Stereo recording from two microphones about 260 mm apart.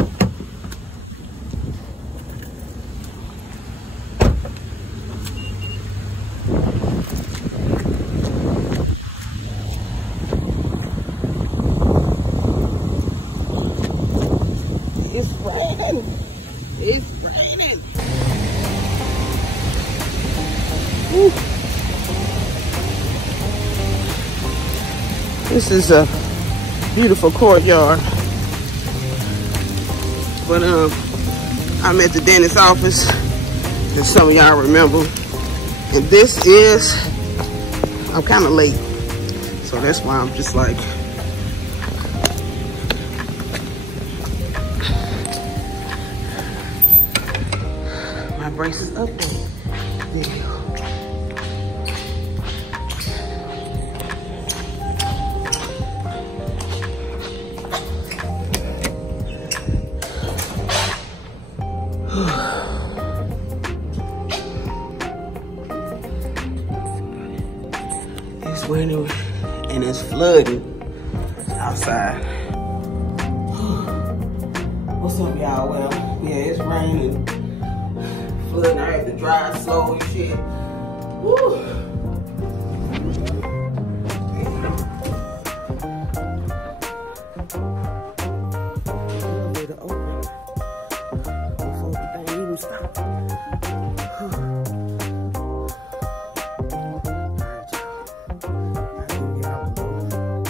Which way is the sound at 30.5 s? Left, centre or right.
Centre.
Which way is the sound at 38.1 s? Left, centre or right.
Centre.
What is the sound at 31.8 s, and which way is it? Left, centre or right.
Speech, centre.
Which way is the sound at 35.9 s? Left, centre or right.
Centre.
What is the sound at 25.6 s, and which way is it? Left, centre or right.
Speech, centre.